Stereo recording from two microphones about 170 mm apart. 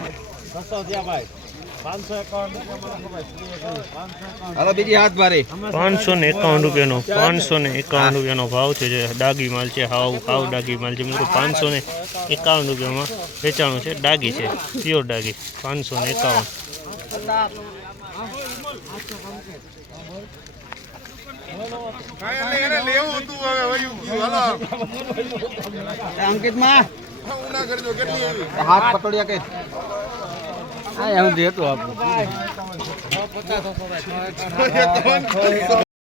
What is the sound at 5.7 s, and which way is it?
Speech, 15° right (ahead or behind).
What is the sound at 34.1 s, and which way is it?
Speech, 70° right (ahead or behind).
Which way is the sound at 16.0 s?
55° left (ahead or behind).